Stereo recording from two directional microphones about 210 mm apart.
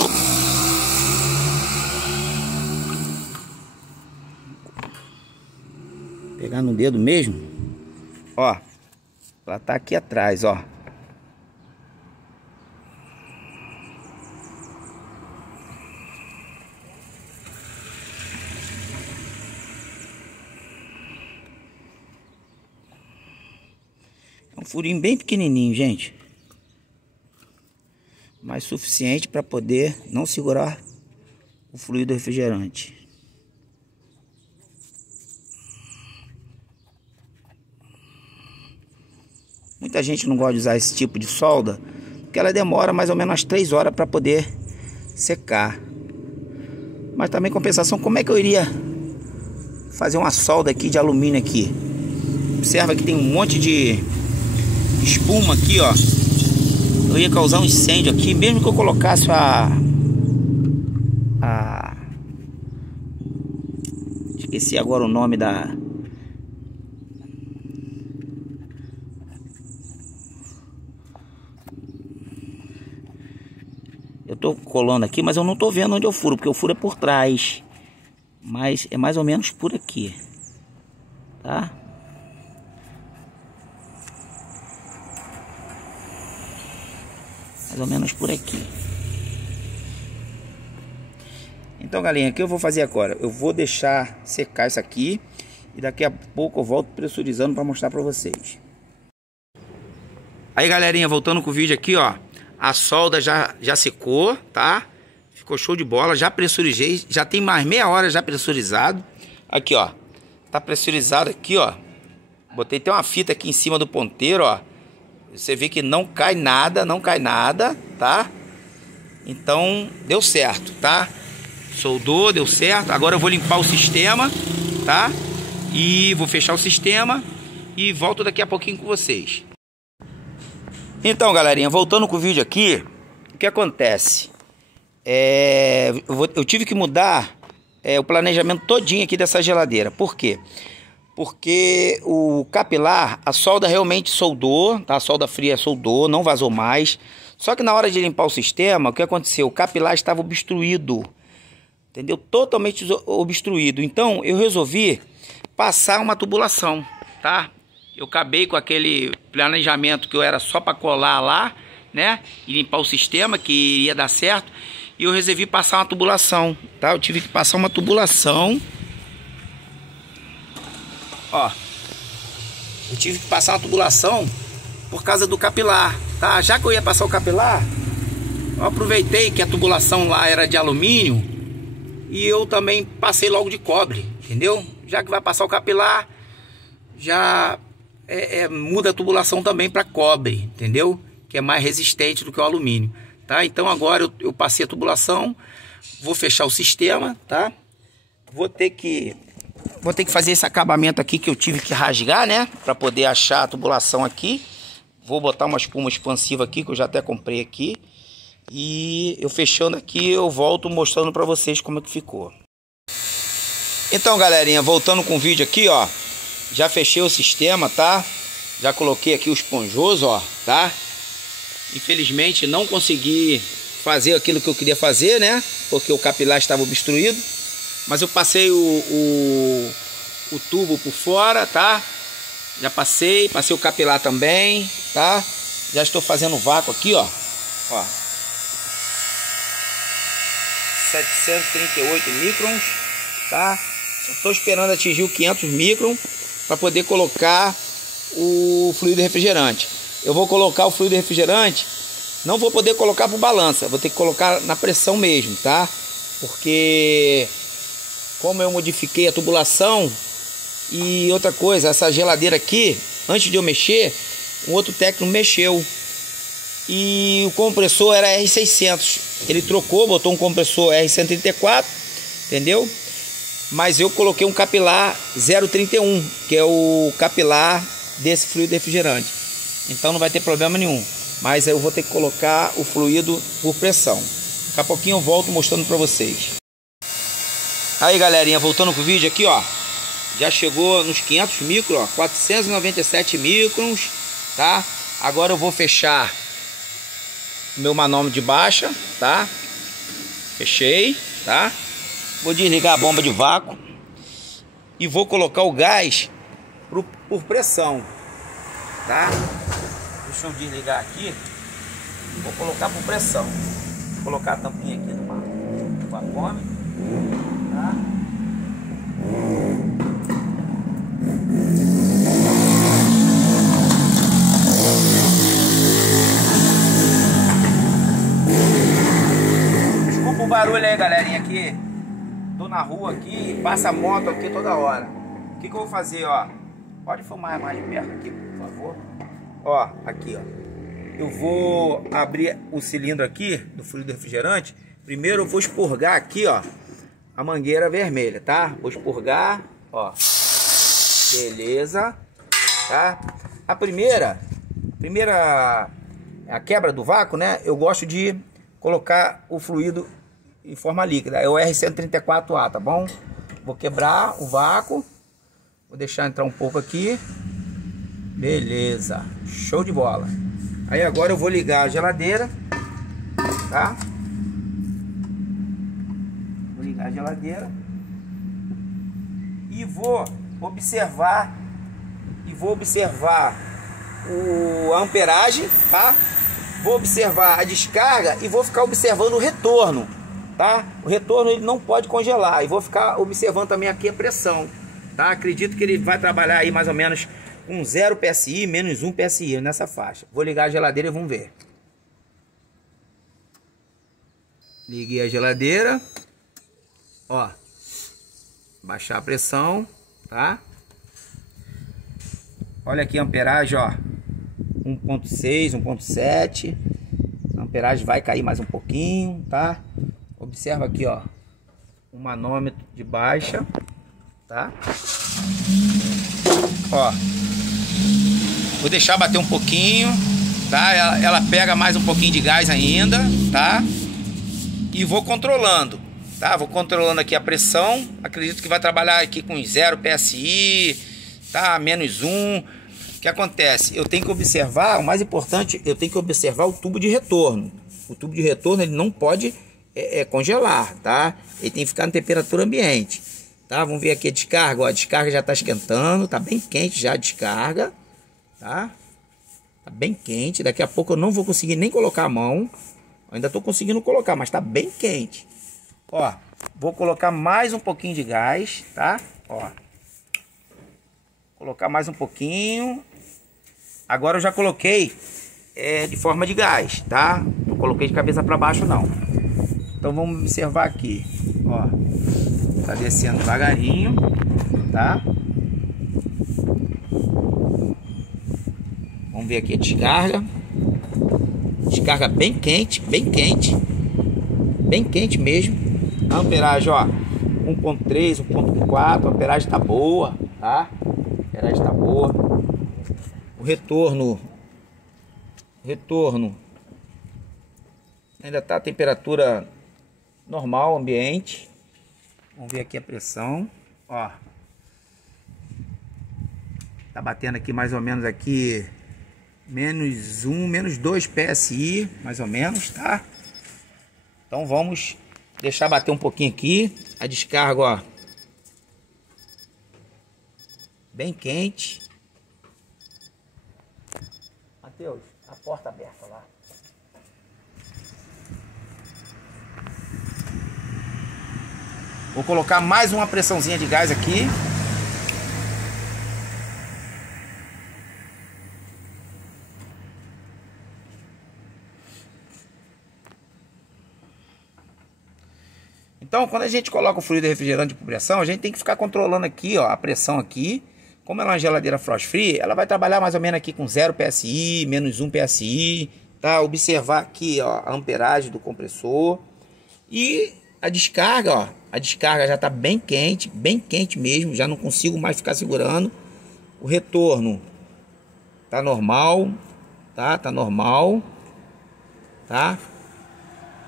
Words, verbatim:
Pegar no dedo mesmo. Ó, ela tá aqui atrás, ó. É um furinho bem pequenininho, gente. Mas suficiente para poder não segurar o fluido refrigerante. Muita gente não gosta de usar esse tipo de solda, porque ela demora mais ou menos umas três horas para poder secar. Mas também, em compensação, como é que eu iria fazer uma solda aqui de alumínio aqui? Observa que tem um monte de espuma aqui, ó. Eu ia causar um incêndio aqui, mesmo que eu colocasse a... a... esqueci agora o nome da... Eu tô colando aqui, mas eu não tô vendo onde eu furo, porque o furo é por trás. Mas é mais ou menos por aqui, tá? Mais ou menos por aqui. Então, galerinha, o que eu vou fazer agora? Eu vou deixar secar isso aqui e daqui a pouco eu volto pressurizando para mostrar para vocês. Aí, galerinha, voltando com o vídeo aqui, ó. A solda já, já secou, tá? Ficou show de bola. Já pressurizei. Já tem mais meia hora já pressurizado. Aqui, ó. Tá pressurizado aqui, ó. Botei até uma fita aqui em cima do ponteiro, ó. Você vê que não cai nada, não cai nada, tá? Então, deu certo, tá? Soldou, deu certo. Agora eu vou limpar o sistema, tá? E vou fechar o sistema e volto daqui a pouquinho com vocês. Então, galerinha, voltando com o vídeo aqui, o que acontece? É, eu, vou, eu tive que mudar é, o planejamento todinho aqui dessa geladeira. Por quê? Porque o capilar, a solda realmente soldou, tá? A solda fria soldou, não vazou mais. Só que na hora de limpar o sistema, o que aconteceu? O capilar estava obstruído, entendeu? Totalmente obstruído. Então, eu resolvi passar uma tubulação, tá? Eu acabei com aquele planejamento que eu era só para colar lá, né? E limpar o sistema, que iria dar certo. E eu resolvi passar uma tubulação, tá? Eu tive que passar uma tubulação. Ó. Eu tive que passar uma tubulação por causa do capilar, tá? Já que eu ia passar o capilar, eu aproveitei que a tubulação lá era de alumínio e eu também passei logo de cobre, entendeu? Já que vai passar o capilar, já é, é, muda a tubulação também para cobre, entendeu? Que é mais resistente do que o alumínio, tá? Então agora eu, eu passei a tubulação, vou fechar o sistema, tá? Vou ter que vou ter que fazer esse acabamento aqui que eu tive que rasgar, né? Para poder achar a tubulação aqui. Vou botar uma espuma expansiva aqui que eu já até comprei aqui. E eu fechando aqui, eu volto mostrando para vocês como é que ficou. Então, galerinha, voltando com o vídeo aqui, ó. Já fechei o sistema, tá? Já coloquei aqui o esponjoso, ó, tá? Infelizmente não consegui fazer aquilo que eu queria fazer, né? Porque o capilar estava obstruído. Mas eu passei o, o, o tubo por fora, tá? Já passei, passei o capilar também, tá? Já estou fazendo vácuo aqui, ó. Ó. setecentos e trinta e oito microns, tá? Só estou esperando atingir o quinhentos microns para poder colocar o fluido refrigerante. Eu vou colocar o fluido refrigerante, não vou poder colocar por balança, vou ter que colocar na pressão mesmo, tá? Porque como eu modifiquei a tubulação e outra coisa, essa geladeira aqui, antes de eu mexer, um outro técnico mexeu e o compressor era R seiscentos. Ele trocou, botou um compressor R cento e trinta e quatro, entendeu? Mas eu coloquei um capilar zero trinta e um, que é o capilar desse fluido refrigerante. Então não vai ter problema nenhum. Mas eu vou ter que colocar o fluido por pressão. Daqui a pouquinho eu volto mostrando para vocês. Aí, galerinha, voltando pro vídeo aqui, ó. Já chegou nos quinhentos microns, ó, quatrocentos e noventa e sete microns, tá? Agora eu vou fechar meu manômetro de baixa, tá? Fechei, tá? Vou desligar a bomba de vácuo. e vou colocar o gás por, por pressão, tá? Deixa eu desligar aqui. Vou colocar por pressão. Vou colocar a tampinha aqui no vapômetro, tá? Desculpa o barulho aí, galerinha, aqui. Tô na rua aqui, passa moto aqui toda hora. O que que eu vou fazer, ó? Pode filmar mais de perto aqui, por favor. Ó, aqui, ó. Eu vou abrir o cilindro aqui do fluido refrigerante. Primeiro eu vou expurgar aqui, ó, a mangueira vermelha, tá? Vou expurgar, ó. Beleza, tá? A primeira, primeira a quebra do vácuo, né? Eu gosto de colocar o fluido em forma líquida. É o R cento e trinta e quatro A, tá bom? Vou quebrar o vácuo. Vou deixar entrar um pouco aqui. Beleza, show de bola. Aí agora eu vou ligar a geladeira, tá? Vou ligar a geladeira e vou observar e vou observar o, a amperagem, tá? Vou observar a descarga e vou ficar observando o retorno, tá? O retorno ele não pode congelar e vou ficar observando também aqui a pressão, tá? Acredito que ele vai trabalhar aí mais ou menos com zero P S I, menos um P S I nessa faixa. Vou ligar a geladeira e vamos ver. Liguei a geladeira. Ó. Baixar a pressão, tá? Olha aqui a amperagem, ó. um ponto seis, um ponto sete. A amperagem vai cair mais um pouquinho, tá? Observa aqui, ó. O manômetro de baixa, tá? Ó. Vou deixar bater um pouquinho, tá? Ela, ela pega mais um pouquinho de gás ainda, tá? E vou controlando, tá? Vou controlando aqui a pressão. Acredito que vai trabalhar aqui com zero P S I, tá? Menos um. O que acontece? Eu tenho que observar, o mais importante, eu tenho que observar o tubo de retorno. O tubo de retorno ele não pode é, é, congelar, tá? Ele tem que ficar na temperatura ambiente, tá? Vamos ver aqui a descarga, ó. A descarga já tá esquentando, tá bem quente já a descarga. Tá? Tá bem quente. Daqui a pouco eu não vou conseguir nem colocar a mão. Ainda tô conseguindo colocar, mas tá bem quente. Ó, vou colocar mais um pouquinho de gás, tá? Ó. Colocar mais um pouquinho. Agora eu já coloquei é, de forma de gás, tá? Não coloquei de cabeça para baixo não. Então vamos observar aqui. Ó. Tá descendo devagarinho, tá? Vamos ver aqui a descarga. Descarga bem quente, bem quente. Bem quente mesmo. A amperagem, ó, um ponto três, um ponto quatro. A amperagem tá boa, tá? A amperagem tá boa. O retorno. Retorno. Ainda tá a temperatura normal, ambiente. Vamos ver aqui a pressão. Ó. Tá batendo aqui mais ou menos aqui. Menos um, menos dois P S I, mais ou menos, tá? Então vamos deixar bater um pouquinho aqui. A descarga, ó. Bem quente. Matheus, a porta aberta lá. Vou colocar mais uma pressãozinha de gás aqui. Então, quando a gente coloca o fluido refrigerante por pressão, a gente tem que ficar controlando aqui, ó, a pressão aqui. Como ela é uma geladeira frost free, ela vai trabalhar mais ou menos aqui com zero P S I, menos um P S I, tá? Observar aqui, ó, a amperagem do compressor. E a descarga, ó, a descarga já tá bem quente, bem quente mesmo, já não consigo mais ficar segurando. O retorno tá normal, tá? Tá normal, tá?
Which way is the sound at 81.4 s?
10° left (ahead or behind).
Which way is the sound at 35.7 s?
Centre (ahead or behind).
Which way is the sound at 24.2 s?
Centre (ahead or behind).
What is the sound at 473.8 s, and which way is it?
Speech, 5° left (ahead or behind).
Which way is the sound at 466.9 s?
Centre (ahead or behind).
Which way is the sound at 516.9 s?
10° left (ahead or behind).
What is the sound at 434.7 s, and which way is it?
Speech, 5° left (ahead or behind).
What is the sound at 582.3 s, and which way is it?
Speech, 5° right (ahead or behind).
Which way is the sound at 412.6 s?
55° right (ahead or behind).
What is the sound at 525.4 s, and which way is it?
Speech, 5° right (ahead or behind).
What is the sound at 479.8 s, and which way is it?
Speech, 5° left (ahead or behind).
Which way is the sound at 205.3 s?
5° left (ahead or behind).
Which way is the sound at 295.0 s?
5° left (ahead or behind).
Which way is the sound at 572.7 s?
5° right (ahead or behind).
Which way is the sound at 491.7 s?
5° right (ahead or behind).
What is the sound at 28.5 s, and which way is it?
Speech, 5° right (ahead or behind).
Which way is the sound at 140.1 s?
5° left (ahead or behind).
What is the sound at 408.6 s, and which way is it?
Speech, 55° right (ahead or behind).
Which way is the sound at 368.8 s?
30° right (ahead or behind).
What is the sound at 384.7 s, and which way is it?
A man's voice, 25° right (ahead or behind).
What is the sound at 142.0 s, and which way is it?
Speech, 5° right (ahead or behind).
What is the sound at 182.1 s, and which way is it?
A man's voice, 5° left (ahead or behind).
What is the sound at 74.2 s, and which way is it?
Speech, 5° left (ahead or behind).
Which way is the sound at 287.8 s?
5° left (ahead or behind).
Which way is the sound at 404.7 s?
50° right (ahead or behind).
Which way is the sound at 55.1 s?
Centre (ahead or behind).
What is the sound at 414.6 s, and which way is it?
Speech, 35° right (ahead or behind).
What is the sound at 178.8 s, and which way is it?
A man's voice, 10° left (ahead or behind).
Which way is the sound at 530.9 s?
Centre (ahead or behind).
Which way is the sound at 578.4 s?
5° left (ahead or behind).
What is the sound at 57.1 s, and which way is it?
Speech, centre (ahead or behind).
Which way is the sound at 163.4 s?
10° left (ahead or behind).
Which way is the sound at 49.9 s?
Centre (ahead or behind).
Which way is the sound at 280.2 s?
Centre (ahead or behind).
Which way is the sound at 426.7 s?
10° right (ahead or behind).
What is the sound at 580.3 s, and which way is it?
A man's voice, 5° right (ahead or behind).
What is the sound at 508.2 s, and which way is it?
Speech, 5° right (ahead or behind).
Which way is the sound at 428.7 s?
Centre (ahead or behind).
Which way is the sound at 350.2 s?
20° left (ahead or behind).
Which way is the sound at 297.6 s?
Centre (ahead or behind).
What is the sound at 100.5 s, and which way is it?
A man's voice, 10° left (ahead or behind).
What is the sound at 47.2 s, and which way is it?
Speech, centre (ahead or behind).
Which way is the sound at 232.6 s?
Centre (ahead or behind).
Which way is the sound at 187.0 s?
15° left (ahead or behind).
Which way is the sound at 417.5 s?
30° right (ahead or behind).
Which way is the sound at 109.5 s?
35° left (ahead or behind).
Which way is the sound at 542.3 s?
5° left (ahead or behind).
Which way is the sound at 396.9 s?
40° right (ahead or behind).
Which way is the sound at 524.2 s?
Centre (ahead or behind).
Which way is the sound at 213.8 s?
15° left (ahead or behind).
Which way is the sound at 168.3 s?
25° left (ahead or behind).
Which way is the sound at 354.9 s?
30° right (ahead or behind).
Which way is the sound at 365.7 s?
35° right (ahead or behind).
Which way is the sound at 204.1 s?
5° left (ahead or behind).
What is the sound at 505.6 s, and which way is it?
Speech, 5° right (ahead or behind).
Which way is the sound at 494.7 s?
5° right (ahead or behind).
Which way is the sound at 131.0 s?
5° left (ahead or behind).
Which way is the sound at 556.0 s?
5° right (ahead or behind).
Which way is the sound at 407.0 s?
50° right (ahead or behind).